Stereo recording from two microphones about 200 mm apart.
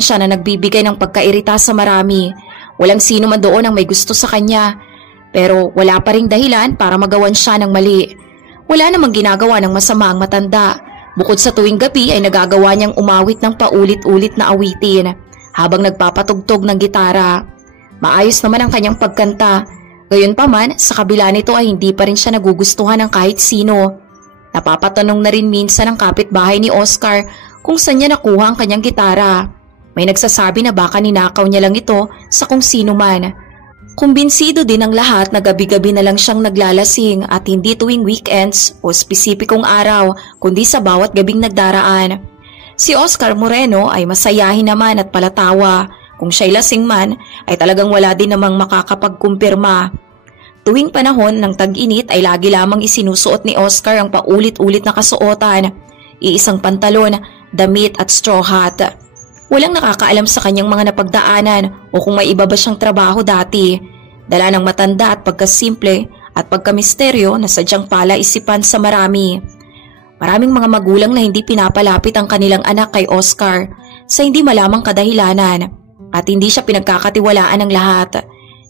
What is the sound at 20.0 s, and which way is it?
Speech, 45° right (ahead or behind).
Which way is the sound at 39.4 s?
50° right (ahead or behind).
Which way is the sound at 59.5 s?
45° right (ahead or behind).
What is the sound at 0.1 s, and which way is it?
A woman's voice, 45° right (ahead or behind).